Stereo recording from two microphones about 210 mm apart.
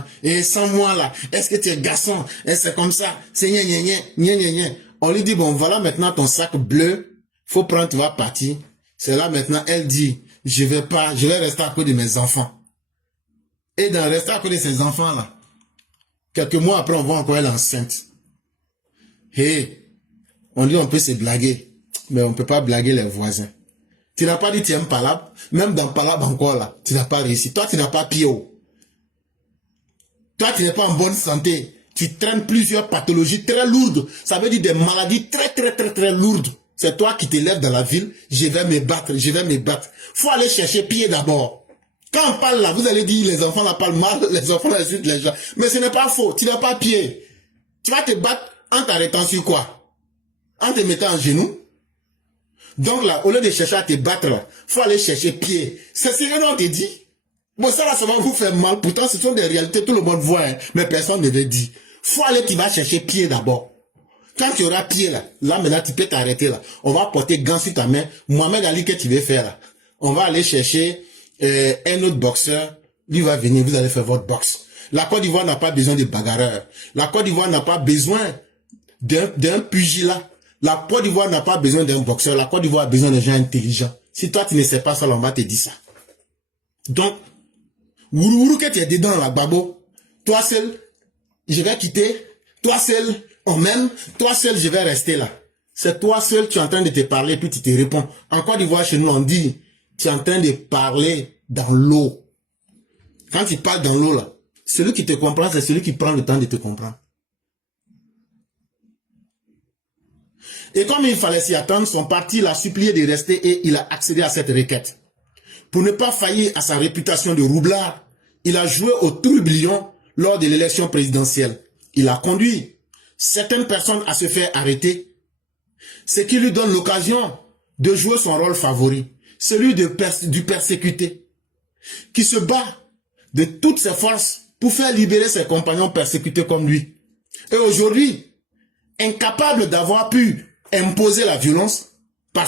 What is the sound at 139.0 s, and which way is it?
A man's voice, 40° left (ahead or behind).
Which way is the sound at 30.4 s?
40° left (ahead or behind).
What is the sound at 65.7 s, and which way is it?
Speech, 40° left (ahead or behind).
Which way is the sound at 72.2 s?
35° left (ahead or behind).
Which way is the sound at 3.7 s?
30° left (ahead or behind).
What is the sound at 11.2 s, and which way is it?
Speech, 30° left (ahead or behind).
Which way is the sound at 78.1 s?
35° left (ahead or behind).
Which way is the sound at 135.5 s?
30° left (ahead or behind).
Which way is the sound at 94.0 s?
30° left (ahead or behind).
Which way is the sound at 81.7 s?
40° left (ahead or behind).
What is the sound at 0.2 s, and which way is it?
Speech, 30° left (ahead or behind).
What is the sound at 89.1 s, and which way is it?
A man's voice, 30° left (ahead or behind).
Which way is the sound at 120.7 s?
35° left (ahead or behind).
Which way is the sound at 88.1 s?
45° left (ahead or behind).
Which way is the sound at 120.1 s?
35° left (ahead or behind).